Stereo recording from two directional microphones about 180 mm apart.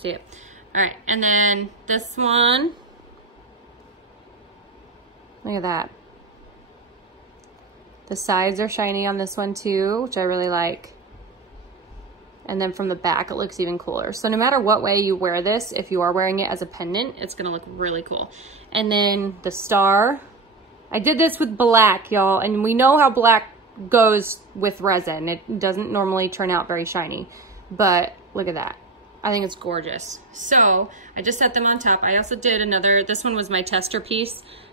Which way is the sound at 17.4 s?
40° right (ahead or behind).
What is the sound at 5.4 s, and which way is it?
Speech, 20° right (ahead or behind).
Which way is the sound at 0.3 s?
40° right (ahead or behind).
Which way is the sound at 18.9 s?
25° right (ahead or behind).